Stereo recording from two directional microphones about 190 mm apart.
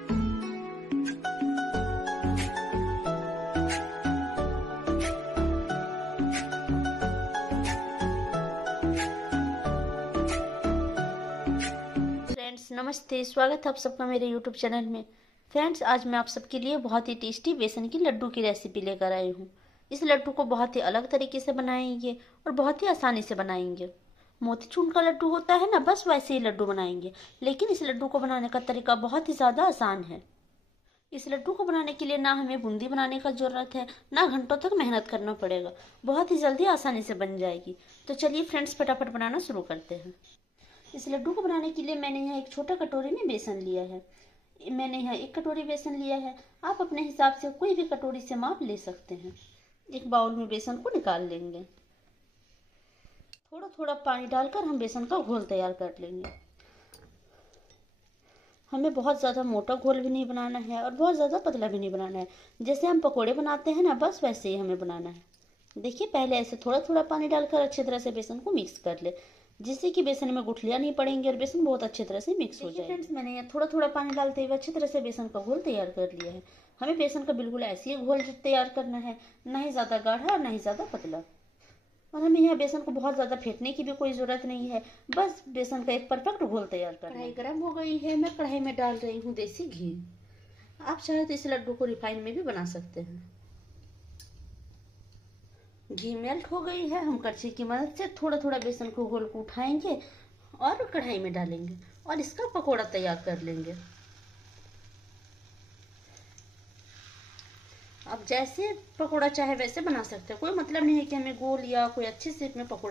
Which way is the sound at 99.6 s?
20° left (ahead or behind).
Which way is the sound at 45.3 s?
5° left (ahead or behind).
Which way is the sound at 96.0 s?
10° left (ahead or behind).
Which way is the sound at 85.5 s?
10° left (ahead or behind).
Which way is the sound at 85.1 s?
10° right (ahead or behind).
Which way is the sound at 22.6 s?
5° left (ahead or behind).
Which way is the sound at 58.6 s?
Centre (ahead or behind).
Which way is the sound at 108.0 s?
Centre (ahead or behind).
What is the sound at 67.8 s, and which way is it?
Speech, centre (ahead or behind).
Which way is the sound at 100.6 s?
Centre (ahead or behind).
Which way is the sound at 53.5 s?
5° left (ahead or behind).